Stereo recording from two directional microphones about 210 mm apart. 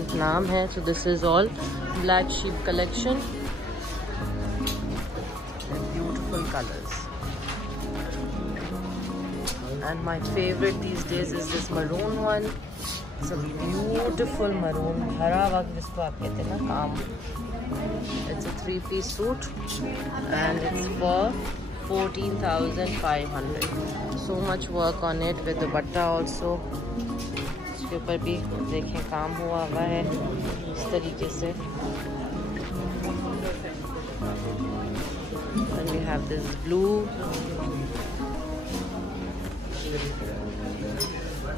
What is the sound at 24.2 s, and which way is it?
Speech, 20° right (ahead or behind).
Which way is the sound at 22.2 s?
5° right (ahead or behind).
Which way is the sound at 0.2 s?
15° right (ahead or behind).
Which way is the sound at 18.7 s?
15° right (ahead or behind).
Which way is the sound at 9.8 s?
10° right (ahead or behind).